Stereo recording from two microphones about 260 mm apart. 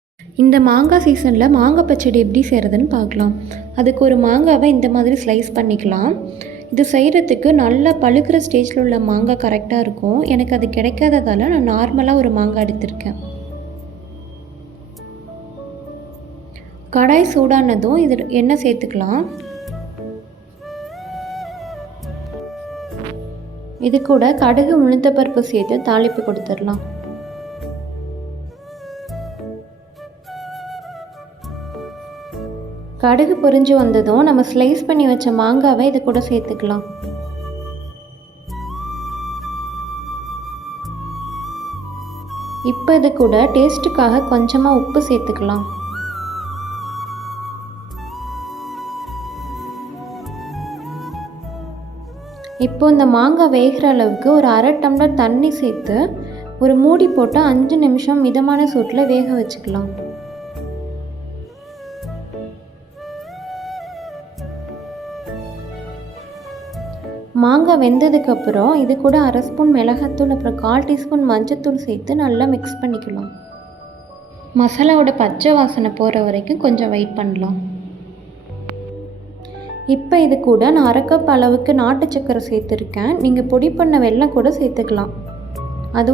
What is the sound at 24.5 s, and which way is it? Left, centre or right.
A woman's voice, centre.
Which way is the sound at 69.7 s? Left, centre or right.
Centre.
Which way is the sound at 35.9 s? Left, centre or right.
Centre.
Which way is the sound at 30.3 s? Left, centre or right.
Centre.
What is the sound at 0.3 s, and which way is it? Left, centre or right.
A woman's voice, right.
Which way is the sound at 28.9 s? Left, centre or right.
Centre.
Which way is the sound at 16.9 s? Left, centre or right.
Right.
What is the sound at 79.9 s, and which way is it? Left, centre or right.
A woman's voice, centre.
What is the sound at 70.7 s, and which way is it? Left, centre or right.
A woman's voice, centre.